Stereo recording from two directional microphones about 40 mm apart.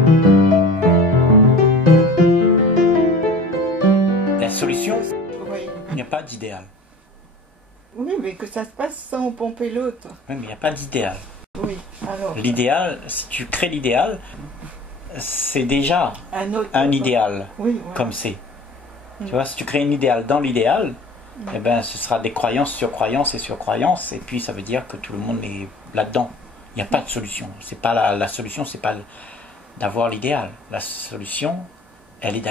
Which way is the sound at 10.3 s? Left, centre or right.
Left.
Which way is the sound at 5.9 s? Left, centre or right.
Left.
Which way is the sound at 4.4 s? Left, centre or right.
Left.